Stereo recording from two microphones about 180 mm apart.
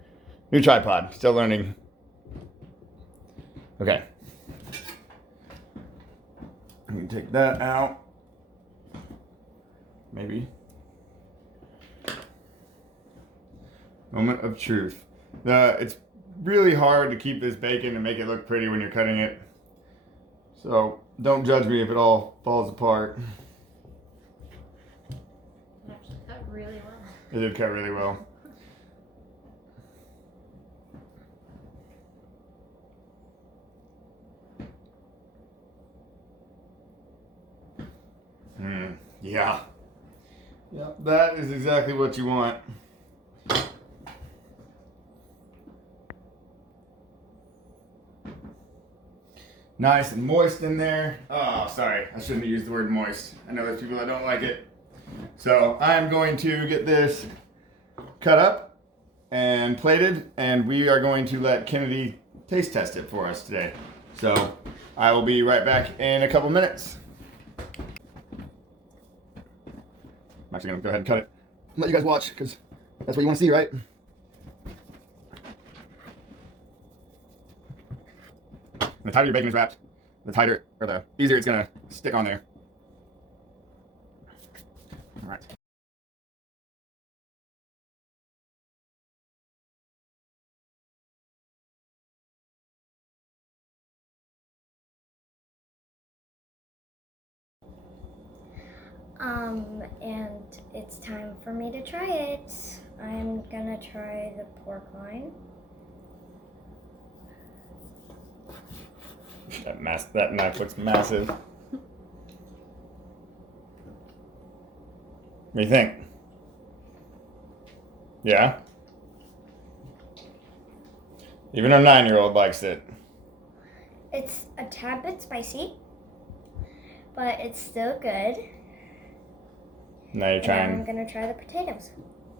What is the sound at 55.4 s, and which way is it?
Speech, 60° right (ahead or behind).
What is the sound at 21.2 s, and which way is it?
Speech, 30° right (ahead or behind).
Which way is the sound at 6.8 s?
25° right (ahead or behind).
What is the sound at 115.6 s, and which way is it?
Speech, 40° right (ahead or behind).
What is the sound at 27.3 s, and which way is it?
Speech, 35° right (ahead or behind).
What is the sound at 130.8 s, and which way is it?
A woman's voice, 10° right (ahead or behind).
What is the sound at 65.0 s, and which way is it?
Speech, 35° right (ahead or behind).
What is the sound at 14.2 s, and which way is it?
Speech, 40° right (ahead or behind).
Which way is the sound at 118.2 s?
45° right (ahead or behind).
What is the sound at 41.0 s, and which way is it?
Speech, 35° right (ahead or behind).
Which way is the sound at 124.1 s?
10° right (ahead or behind).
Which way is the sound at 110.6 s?
50° right (ahead or behind).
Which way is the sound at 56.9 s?
40° right (ahead or behind).